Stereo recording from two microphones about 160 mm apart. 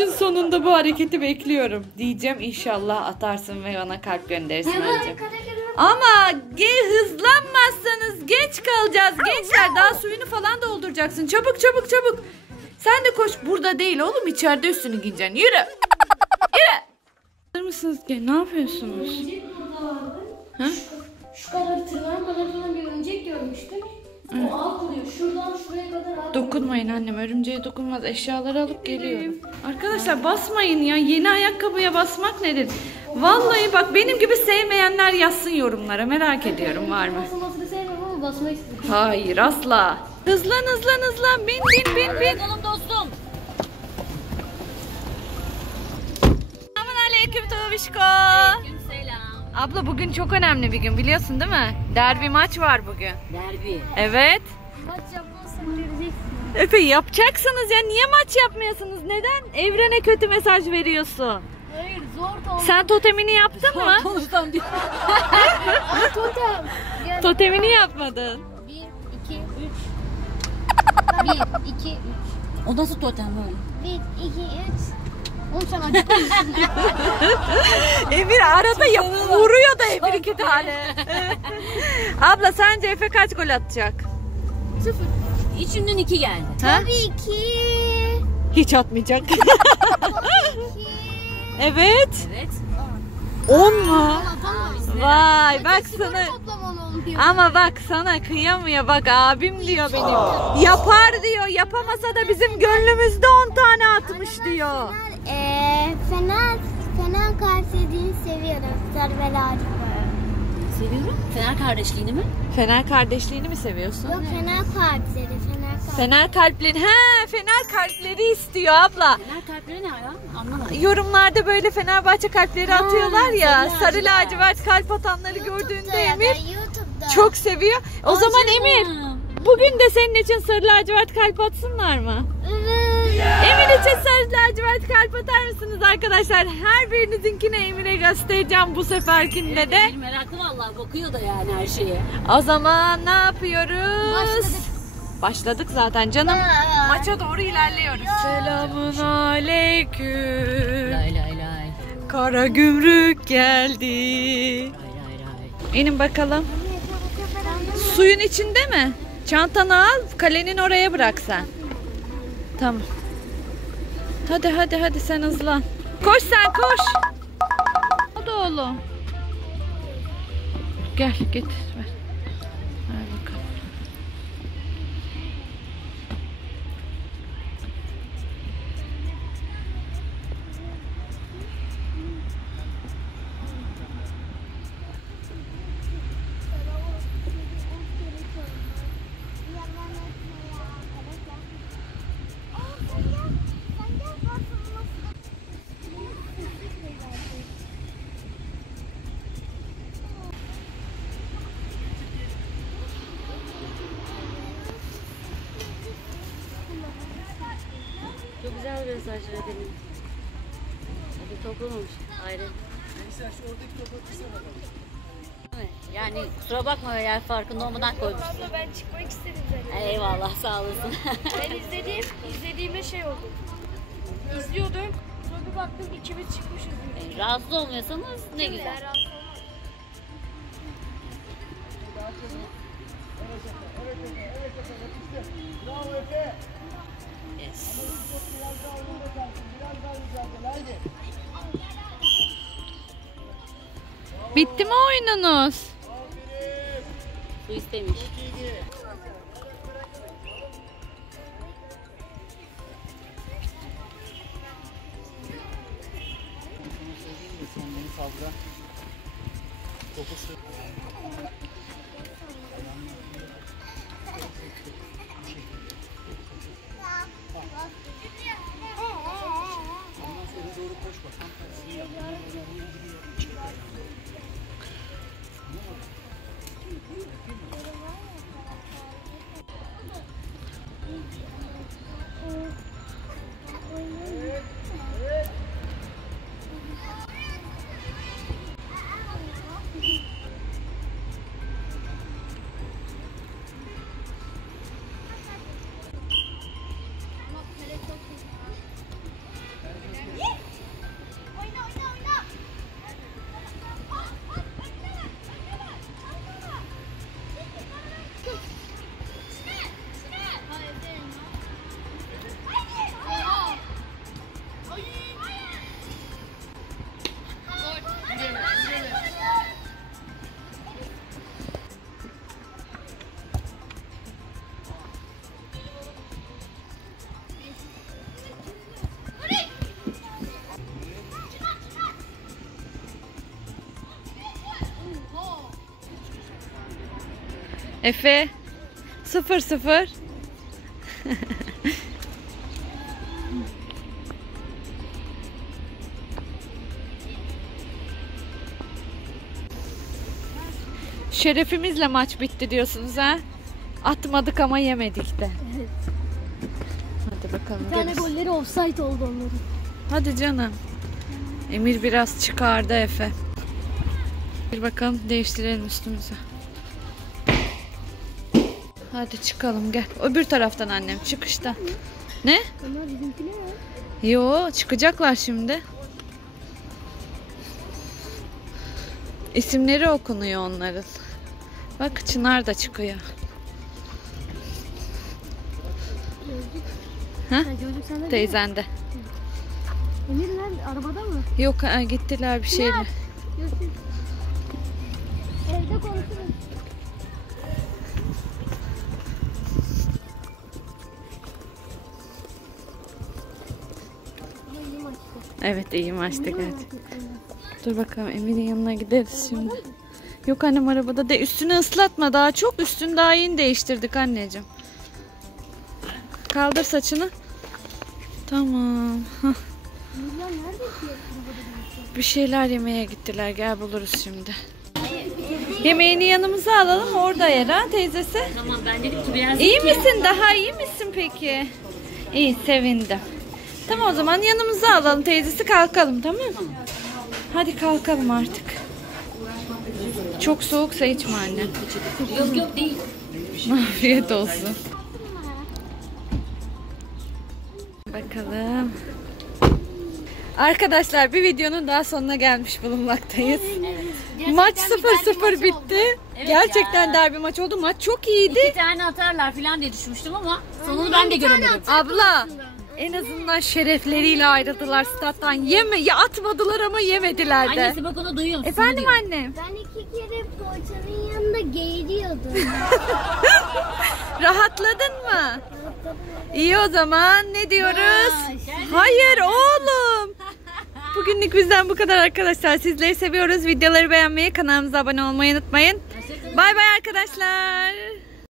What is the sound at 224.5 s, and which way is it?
Speech, 5° right (ahead or behind).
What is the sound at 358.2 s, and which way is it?
Speech, 30° left (ahead or behind).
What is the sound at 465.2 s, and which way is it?
A woman's voice, 25° left (ahead or behind).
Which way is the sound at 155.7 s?
5° left (ahead or behind).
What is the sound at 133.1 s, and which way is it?
Speech, centre (ahead or behind).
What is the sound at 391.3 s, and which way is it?
Speech, 20° right (ahead or behind).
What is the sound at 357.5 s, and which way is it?
A woman's voice, 20° right (ahead or behind).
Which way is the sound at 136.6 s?
20° left (ahead or behind).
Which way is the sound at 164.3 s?
Centre (ahead or behind).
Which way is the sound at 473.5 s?
Centre (ahead or behind).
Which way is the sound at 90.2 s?
40° left (ahead or behind).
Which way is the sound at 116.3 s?
35° left (ahead or behind).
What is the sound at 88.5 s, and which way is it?
Child singing, 50° left (ahead or behind).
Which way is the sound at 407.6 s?
Centre (ahead or behind).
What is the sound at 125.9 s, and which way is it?
Speech, 20° left (ahead or behind).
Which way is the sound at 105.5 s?
20° left (ahead or behind).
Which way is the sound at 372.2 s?
35° right (ahead or behind).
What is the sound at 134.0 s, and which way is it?
Speech, 30° left (ahead or behind).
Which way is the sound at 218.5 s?
15° right (ahead or behind).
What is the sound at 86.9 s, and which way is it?
Child singing, 50° left (ahead or behind).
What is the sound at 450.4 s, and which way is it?
Speech, 25° left (ahead or behind).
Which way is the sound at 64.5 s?
Centre (ahead or behind).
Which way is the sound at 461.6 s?
25° left (ahead or behind).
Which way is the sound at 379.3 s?
25° right (ahead or behind).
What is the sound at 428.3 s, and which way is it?
A woman's voice, 80° left.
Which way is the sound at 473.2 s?
25° left (ahead or behind).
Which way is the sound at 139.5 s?
40° left (ahead or behind).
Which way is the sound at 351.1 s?
Centre (ahead or behind).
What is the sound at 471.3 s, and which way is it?
A woman's voice, 25° left (ahead or behind).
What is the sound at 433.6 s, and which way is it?
A woman's voice, 15° left (ahead or behind).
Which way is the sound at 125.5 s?
10° left (ahead or behind).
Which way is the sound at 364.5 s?
15° left (ahead or behind).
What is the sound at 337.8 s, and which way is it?
Speech, 5° left (ahead or behind).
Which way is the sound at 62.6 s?
50° left (ahead or behind).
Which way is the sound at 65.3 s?
20° left (ahead or behind).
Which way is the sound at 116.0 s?
35° left (ahead or behind).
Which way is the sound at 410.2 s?
20° left (ahead or behind).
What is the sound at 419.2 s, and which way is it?
Speech, centre (ahead or behind).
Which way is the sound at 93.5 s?
25° left (ahead or behind).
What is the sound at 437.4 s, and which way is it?
A woman's voice, 5° right (ahead or behind).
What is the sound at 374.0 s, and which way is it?
Speech, 15° right (ahead or behind).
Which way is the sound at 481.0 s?
10° left (ahead or behind).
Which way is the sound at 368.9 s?
20° right (ahead or behind).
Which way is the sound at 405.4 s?
10° left (ahead or behind).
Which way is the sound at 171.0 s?
5° left (ahead or behind).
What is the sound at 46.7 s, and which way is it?
Music, 30° left (ahead or behind).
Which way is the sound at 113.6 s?
30° left (ahead or behind).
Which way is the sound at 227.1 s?
40° left (ahead or behind).